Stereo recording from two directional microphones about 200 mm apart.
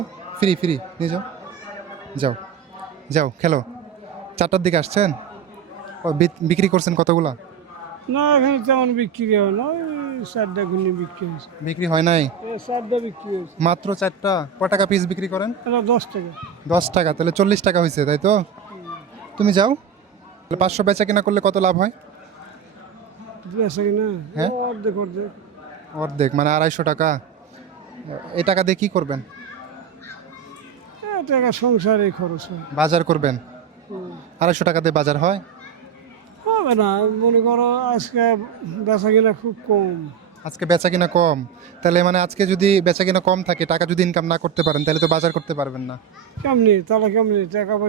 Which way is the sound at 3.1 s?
35° right (ahead or behind).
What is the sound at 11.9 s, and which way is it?
Speech, 30° right (ahead or behind).